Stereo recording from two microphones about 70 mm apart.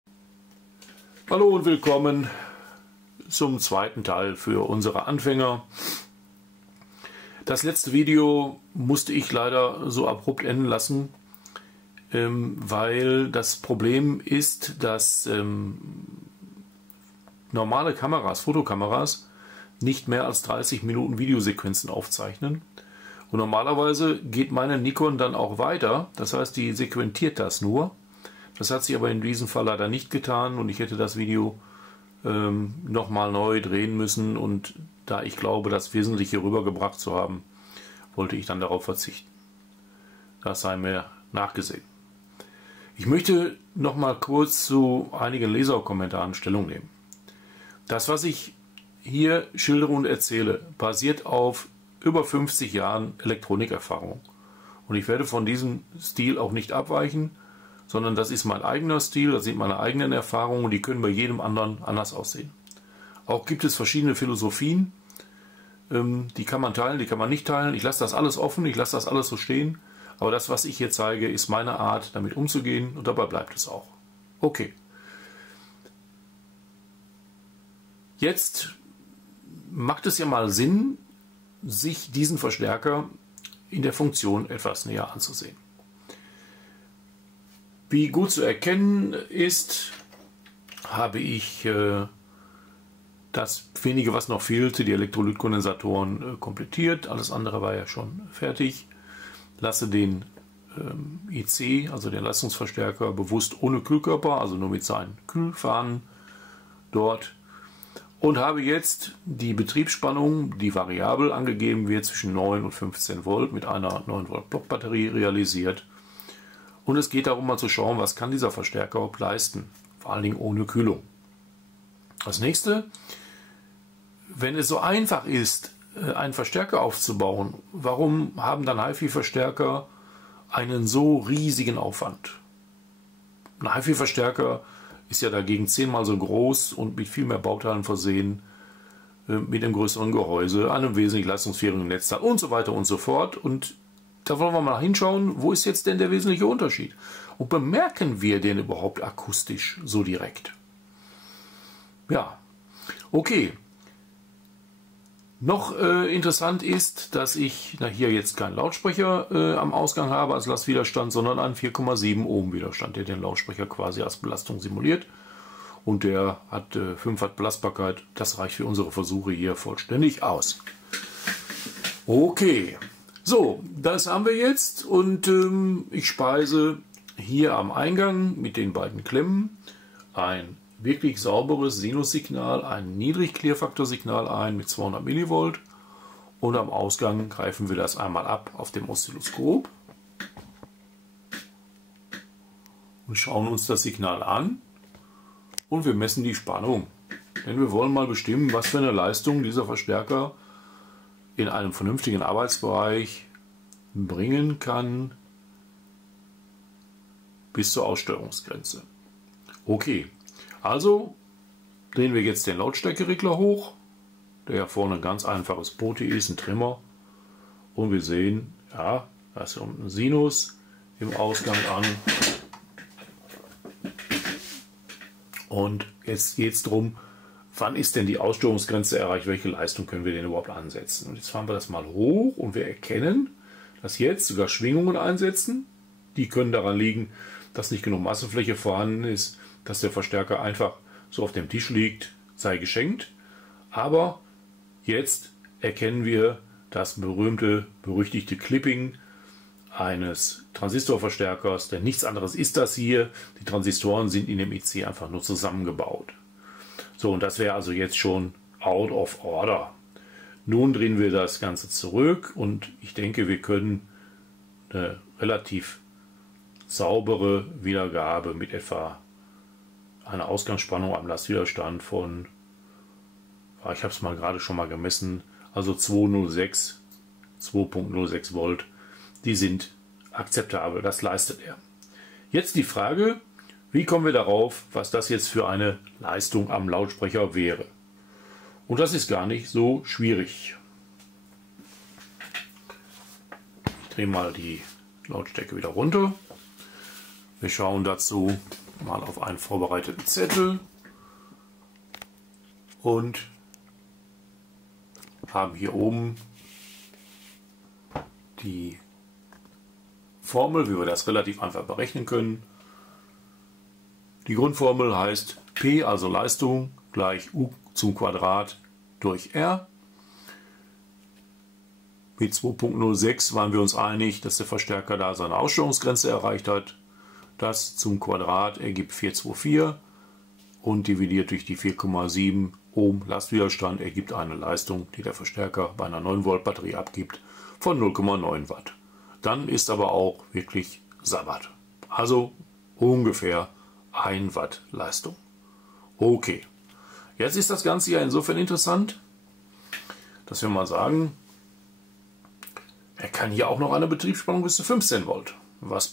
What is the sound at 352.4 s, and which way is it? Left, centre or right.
Speech, left.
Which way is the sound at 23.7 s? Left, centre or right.
Left.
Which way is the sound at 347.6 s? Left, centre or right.
Left.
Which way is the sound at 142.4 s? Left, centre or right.
Left.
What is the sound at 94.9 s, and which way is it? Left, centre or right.
Speech, left.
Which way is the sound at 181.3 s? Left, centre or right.
Left.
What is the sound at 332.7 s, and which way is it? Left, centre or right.
Speech, left.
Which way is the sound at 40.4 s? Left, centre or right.
Left.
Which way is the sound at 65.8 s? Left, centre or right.
Left.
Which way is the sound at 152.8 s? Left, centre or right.
Left.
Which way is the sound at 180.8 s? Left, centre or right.
Left.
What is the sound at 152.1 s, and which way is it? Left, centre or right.
Speech, left.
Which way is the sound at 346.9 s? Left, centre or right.
Left.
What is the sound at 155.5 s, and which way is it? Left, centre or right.
Speech, left.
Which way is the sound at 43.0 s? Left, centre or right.
Left.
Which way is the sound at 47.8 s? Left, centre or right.
Left.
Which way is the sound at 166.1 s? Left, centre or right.
Left.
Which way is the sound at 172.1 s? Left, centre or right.
Left.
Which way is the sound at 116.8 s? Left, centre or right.
Left.